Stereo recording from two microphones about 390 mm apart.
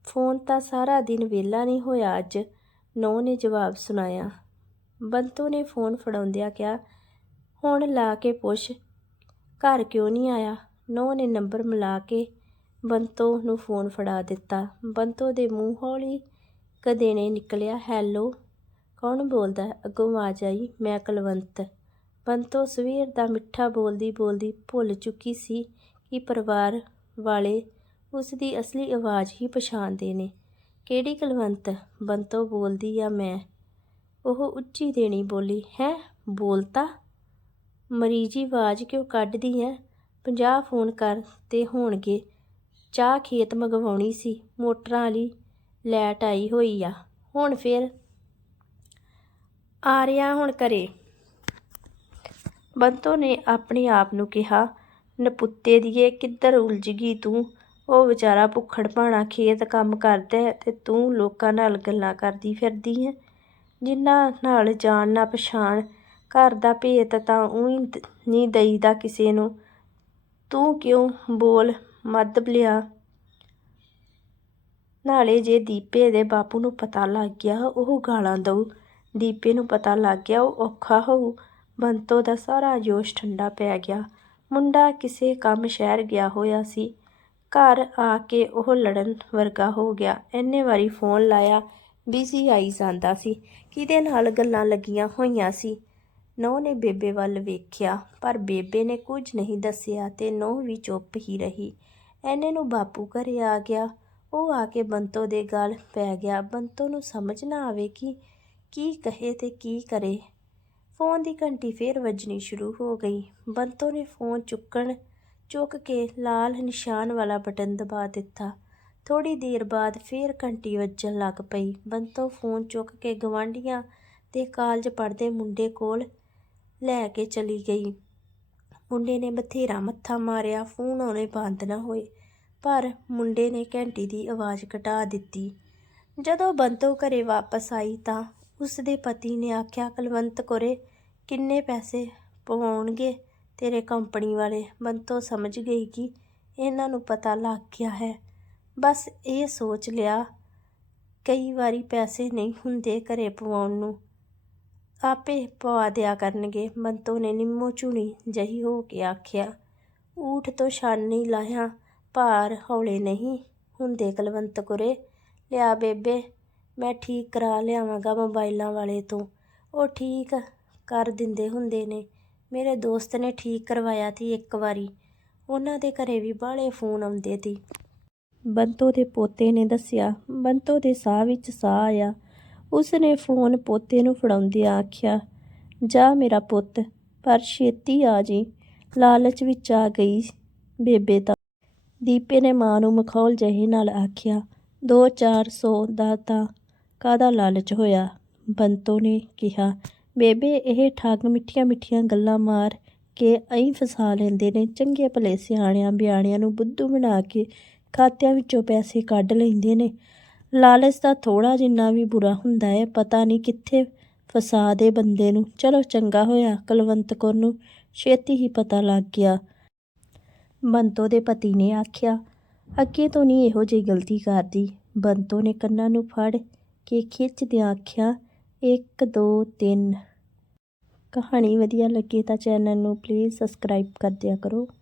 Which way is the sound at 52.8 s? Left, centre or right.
Centre.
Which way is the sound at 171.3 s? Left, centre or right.
Centre.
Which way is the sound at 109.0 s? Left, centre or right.
Centre.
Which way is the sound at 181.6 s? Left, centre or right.
Centre.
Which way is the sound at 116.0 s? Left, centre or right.
Centre.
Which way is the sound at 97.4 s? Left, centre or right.
Centre.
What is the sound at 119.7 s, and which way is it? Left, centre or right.
A woman's voice, centre.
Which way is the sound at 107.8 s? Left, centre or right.
Centre.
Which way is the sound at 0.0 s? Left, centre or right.
Centre.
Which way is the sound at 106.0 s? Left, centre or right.
Centre.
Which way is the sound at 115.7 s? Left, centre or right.
Centre.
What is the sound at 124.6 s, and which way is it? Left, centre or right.
A woman's voice, centre.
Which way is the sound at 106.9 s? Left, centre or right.
Centre.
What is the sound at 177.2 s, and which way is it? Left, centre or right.
Speech, centre.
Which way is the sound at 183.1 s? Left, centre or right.
Centre.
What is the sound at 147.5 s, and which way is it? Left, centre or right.
A woman's voice, centre.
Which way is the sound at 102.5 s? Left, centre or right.
Centre.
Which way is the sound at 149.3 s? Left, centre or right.
Centre.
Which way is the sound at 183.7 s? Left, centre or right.
Centre.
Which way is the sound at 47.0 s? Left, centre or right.
Centre.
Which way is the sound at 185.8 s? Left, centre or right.
Centre.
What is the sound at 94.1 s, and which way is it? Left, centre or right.
A woman's voice, centre.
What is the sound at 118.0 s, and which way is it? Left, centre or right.
Speech, centre.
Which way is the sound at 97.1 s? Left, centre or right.
Centre.